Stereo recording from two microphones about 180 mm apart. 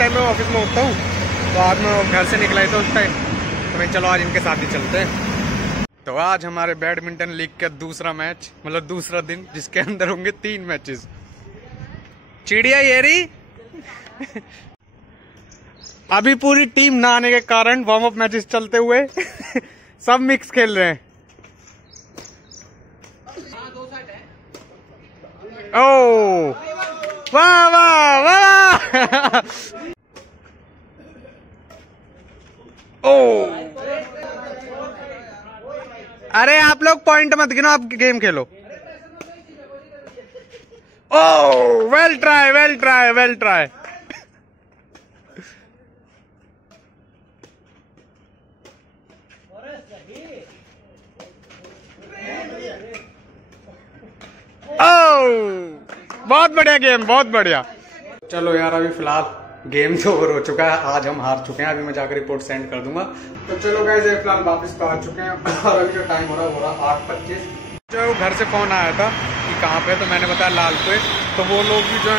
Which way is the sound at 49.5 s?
15° right (ahead or behind).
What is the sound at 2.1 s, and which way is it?
A man's voice, centre (ahead or behind).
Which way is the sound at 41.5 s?
Centre (ahead or behind).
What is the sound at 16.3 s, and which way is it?
Speech, 40° left (ahead or behind).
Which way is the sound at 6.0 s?
Centre (ahead or behind).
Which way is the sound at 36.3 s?
10° left (ahead or behind).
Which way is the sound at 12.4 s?
Centre (ahead or behind).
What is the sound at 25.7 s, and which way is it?
Speech, 15° left (ahead or behind).